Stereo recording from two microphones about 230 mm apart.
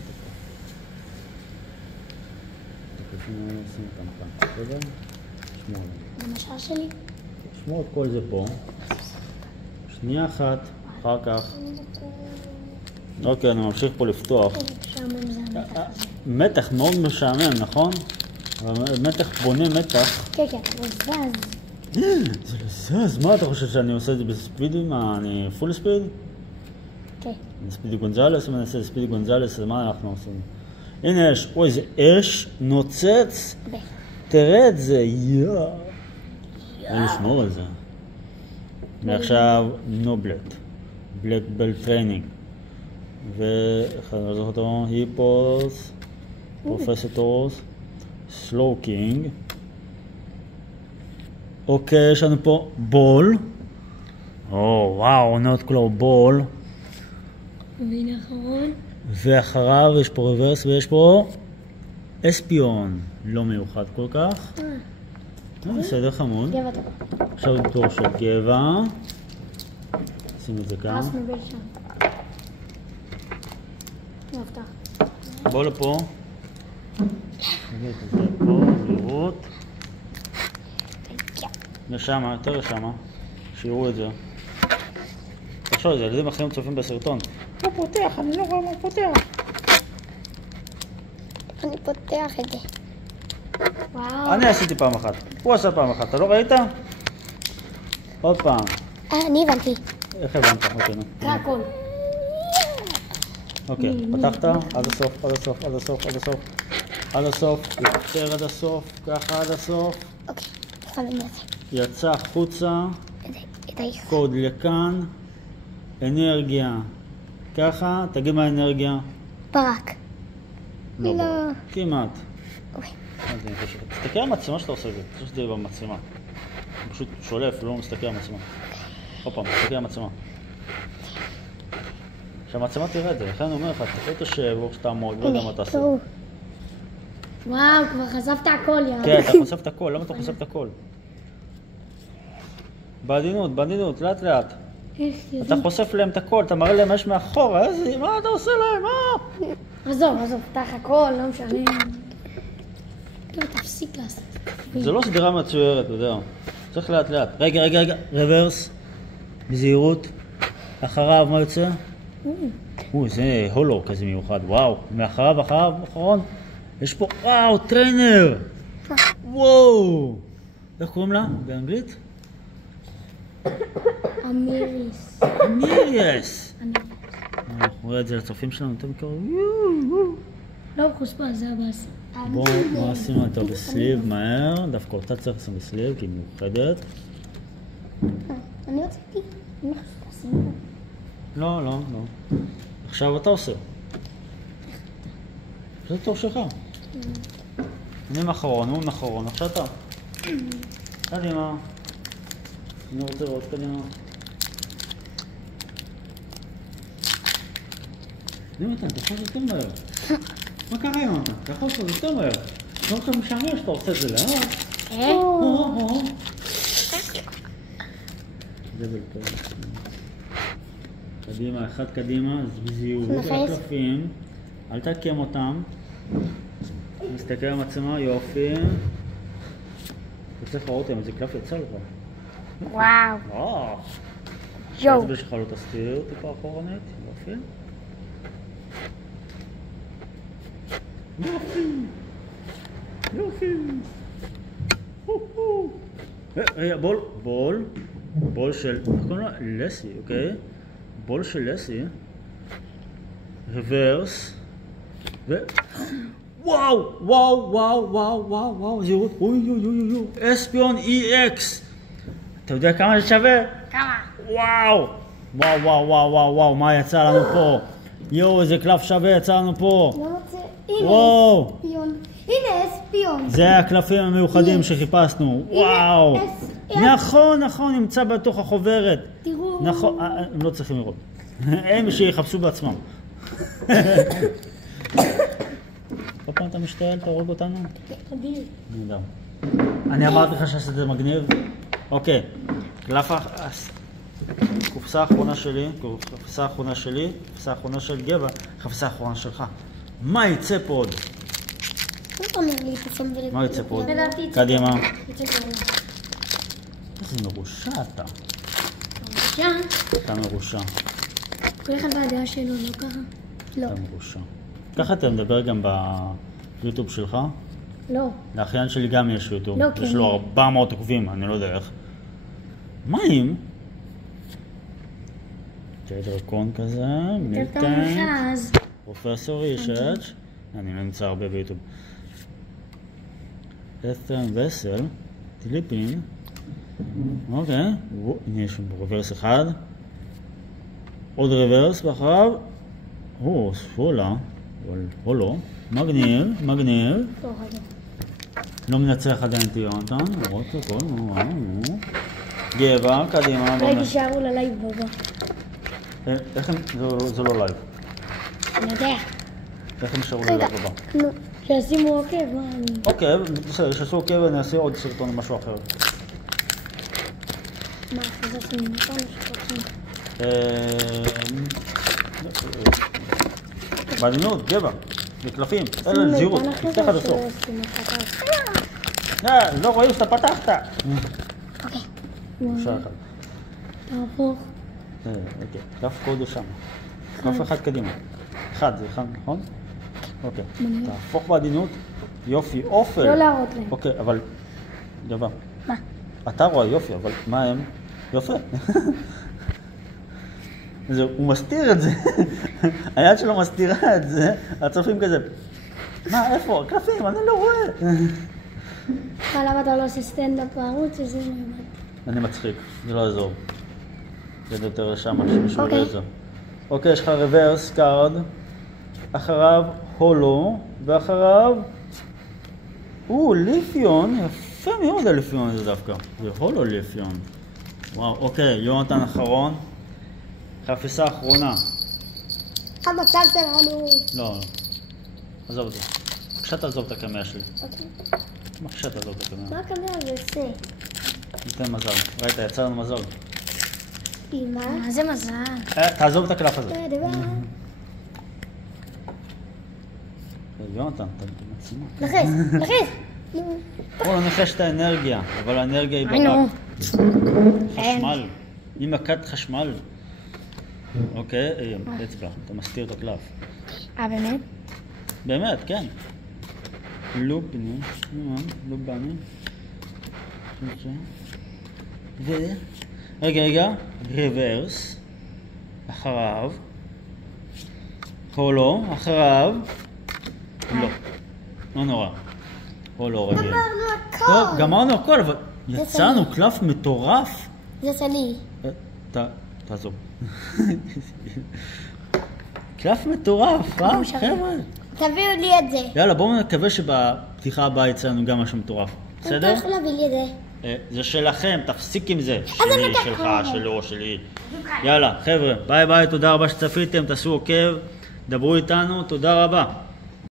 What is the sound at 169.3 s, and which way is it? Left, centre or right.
Speech, left.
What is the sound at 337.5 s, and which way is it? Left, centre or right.
A woman's voice, left.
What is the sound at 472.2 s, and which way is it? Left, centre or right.
Speech, left.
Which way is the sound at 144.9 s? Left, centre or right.
Left.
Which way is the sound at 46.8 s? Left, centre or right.
Left.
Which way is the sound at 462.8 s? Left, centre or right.
Left.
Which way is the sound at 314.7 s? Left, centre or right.
Left.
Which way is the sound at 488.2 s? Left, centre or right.
Left.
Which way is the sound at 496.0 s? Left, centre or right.
Left.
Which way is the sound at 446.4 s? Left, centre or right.
Left.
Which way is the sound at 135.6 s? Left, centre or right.
Centre.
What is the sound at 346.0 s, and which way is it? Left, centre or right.
Speech, left.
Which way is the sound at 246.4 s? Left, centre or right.
Left.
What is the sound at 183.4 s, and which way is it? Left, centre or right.
Speech, left.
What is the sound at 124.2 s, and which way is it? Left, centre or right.
Speech, left.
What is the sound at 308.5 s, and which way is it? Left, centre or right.
Crumpling, left.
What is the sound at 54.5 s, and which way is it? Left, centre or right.
Speech, left.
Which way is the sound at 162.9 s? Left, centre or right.
Left.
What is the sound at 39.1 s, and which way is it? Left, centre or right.
Speech, left.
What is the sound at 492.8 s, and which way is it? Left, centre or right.
A man's voice, left.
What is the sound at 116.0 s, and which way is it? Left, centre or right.
Speech, left.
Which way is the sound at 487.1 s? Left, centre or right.
Left.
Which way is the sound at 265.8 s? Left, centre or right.
Left.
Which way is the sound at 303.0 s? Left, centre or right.
Left.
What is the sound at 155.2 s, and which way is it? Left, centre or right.
A man's voice, left.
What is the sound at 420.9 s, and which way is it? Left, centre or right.
Speech, left.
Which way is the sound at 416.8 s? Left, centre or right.
Left.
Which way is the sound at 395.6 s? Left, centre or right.
Left.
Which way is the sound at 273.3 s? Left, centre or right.
Left.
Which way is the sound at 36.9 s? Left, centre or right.
Left.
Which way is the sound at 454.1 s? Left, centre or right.
Left.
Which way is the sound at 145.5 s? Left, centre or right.
Left.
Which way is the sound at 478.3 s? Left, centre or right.
Left.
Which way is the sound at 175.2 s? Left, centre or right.
Centre.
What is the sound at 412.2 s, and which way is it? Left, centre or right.
A woman's voice, left.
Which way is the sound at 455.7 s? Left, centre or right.
Left.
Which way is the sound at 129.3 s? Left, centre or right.
Centre.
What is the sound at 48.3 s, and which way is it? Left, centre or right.
A man's voice, left.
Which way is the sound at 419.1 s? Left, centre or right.
Left.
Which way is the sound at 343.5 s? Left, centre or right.
Left.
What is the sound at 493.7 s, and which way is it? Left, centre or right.
A woman's voice, centre.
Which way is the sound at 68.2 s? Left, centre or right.
Left.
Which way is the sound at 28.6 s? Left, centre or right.
Left.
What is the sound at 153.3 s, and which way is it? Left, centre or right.
A woman's voice, centre.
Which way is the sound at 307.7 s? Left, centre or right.
Left.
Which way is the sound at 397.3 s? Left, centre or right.
Left.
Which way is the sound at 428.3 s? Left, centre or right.
Left.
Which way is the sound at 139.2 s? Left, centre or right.
Left.